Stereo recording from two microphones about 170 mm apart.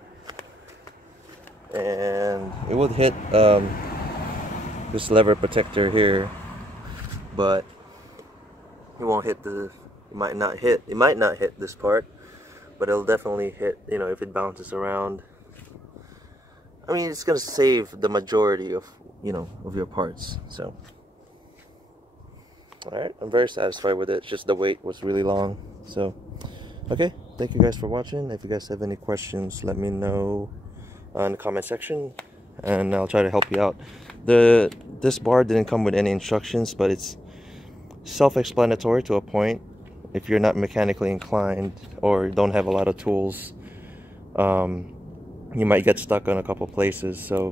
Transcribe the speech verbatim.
and it would hit um, this lever protector here, but it won't hit the, it might not hit, it might not hit this part, but it'll definitely hit, you know, if it bounces around. I mean, it's gonna save the majority of, you know, of your parts. So, all right, I'm very satisfied with it. It's just the wait was really long. So, okay, thank you guys for watching. If you guys have any questions, let me know in the comment section, and I'll try to help you out. The this bar didn't come with any instructions, but it's self-explanatory to a point. If you're not mechanically inclined or don't have a lot of tools, um, you might get stuck on a couple places. So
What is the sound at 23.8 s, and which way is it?
Speech, 30° right (ahead or behind).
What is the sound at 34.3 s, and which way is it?
Speech, 5° left (ahead or behind).